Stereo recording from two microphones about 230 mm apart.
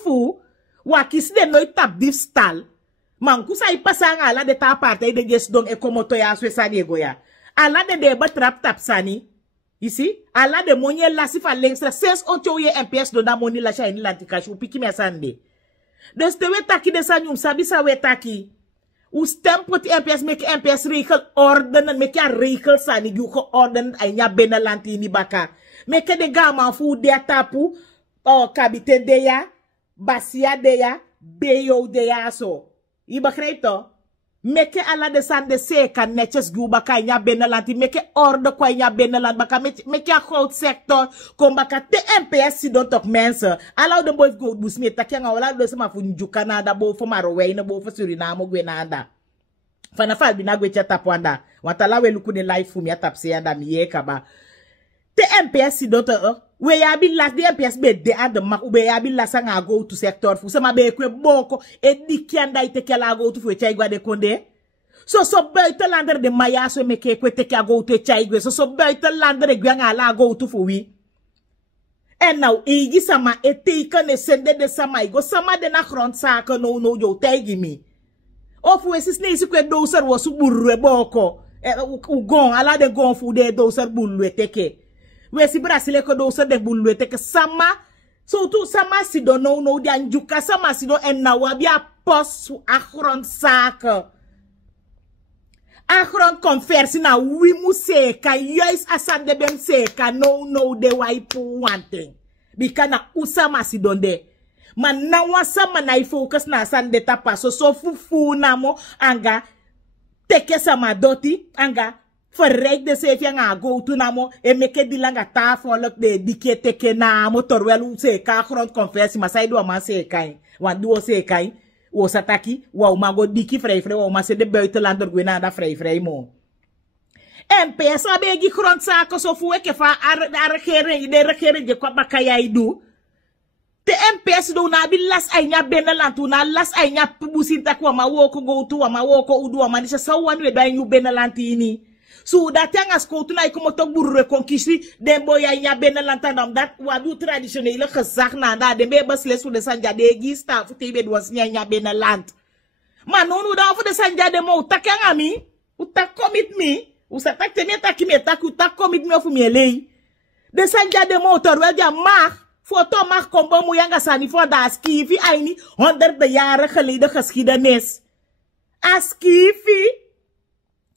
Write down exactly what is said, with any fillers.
fou, wakis de noi tap dif stal. Man kusa i pasang ala de ta parte de ges dong e komoto ya swe sani goya. Ala de de batrap tap sani. Ici, ala de monye la si fa lengstra ses on choye M P S do na moni la chayni lantika chou piki me sande. De ste we taki de sanyum sabi sa we taki. U stem poti M P S make M P S rekel orden make a rekel sani yu ko orden ay nya benalanti ni baka. Make de gama fu de tapu o kabite de ya, basia de ya, beyo de ya so. Iba kreito. Meke ala de sande seka netjes gu baka nya benalanti meke orde kwa nya benalant baka meke a groot sector kom baka te M P S si don tok mensen ala de boy go bus me takia nga wala do sama fu nju Canada bo fo Marowe na bo fo Suriname gwe na anda fana fal bi na gwe cha tapwanda watala we luku de life fu mi atapse anda mi yeka ba te M P S si don tok we ya bi las de M P S be de ande mak ube ya bi las nga go to sector fu sama be kwe boko e dikianda ite kala go to fu chay gwa de konde so so beite lander de maya so meke kwe te ka go to chay gwe so so beite lander gwa nga la go to fu wi and now igi sama e te kan e sende de sama go sama de na grond sake no no yo tegi mi of we sis ne si kwe doser wo su burre boko e u gon ala de gon fu de doser bulwe teke we si Brasile ko do se de bulwe teke sama so tu sama si do no no dia njuka sama si do en na wa bia pos akron sak akron converse na wi mu se ka yes asande bem se ka no no de wipe one thing bikana usama si donde man na wa sama na focus na sande tapa so so fufu na mo anga teke sama doti anga verrijk de se nga go to namo e meke di langa ta volk de dike teke na mo torwelu se ka grond converse ma sai do ma se kai wan do se kai o sataki wa ma go diki vrij vrij o ma se de buitenlander go na da vrij vrij mo M P S abe gi grond sako so fu ke fa ar ar kere de rekere je kwa bakaya idu te M P S do na bi las ay nya benalantu na las ay nya pubusinta kwa ma wo ko go to ma wo ko udu ma ni se sawan we da nyu benalanti ni so that yang as ko tuna ikomo to burre conquistri den boy ya nya benalanta dam dat wadu traditionnele gezag na da de be basles fu de sanja de gi staff te be was nya nya benalant man nonu da fu de sanja de mo takanga mi uta commit mi usa takte mi takime taku ta commit mi fu mi elei de sanja de mo torwel ja mag foto mag kombo mu yanga sani for da skifi aini honderd de jaren geleden geschiedenis askifi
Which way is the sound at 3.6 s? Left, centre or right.
Centre.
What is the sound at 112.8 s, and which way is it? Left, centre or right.
Speech, centre.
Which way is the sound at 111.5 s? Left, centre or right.
Centre.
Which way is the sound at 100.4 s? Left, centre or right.
Centre.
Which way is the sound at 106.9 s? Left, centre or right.
Centre.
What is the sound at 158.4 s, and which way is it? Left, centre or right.
A woman's voice, centre.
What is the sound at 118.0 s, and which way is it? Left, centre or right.
Speech, centre.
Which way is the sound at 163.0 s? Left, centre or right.
Centre.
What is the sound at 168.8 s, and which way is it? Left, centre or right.
A woman's voice, centre.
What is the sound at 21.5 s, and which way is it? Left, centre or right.
A woman's voice, centre.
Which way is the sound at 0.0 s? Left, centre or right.
Centre.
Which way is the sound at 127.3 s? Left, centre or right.
Centre.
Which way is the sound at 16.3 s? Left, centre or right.
Centre.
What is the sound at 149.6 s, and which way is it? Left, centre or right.
A man's voice, centre.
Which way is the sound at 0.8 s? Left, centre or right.
Centre.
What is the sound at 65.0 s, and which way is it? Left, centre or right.
Speech, centre.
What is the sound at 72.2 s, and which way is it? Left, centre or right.
Speech, centre.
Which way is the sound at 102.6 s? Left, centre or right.
Centre.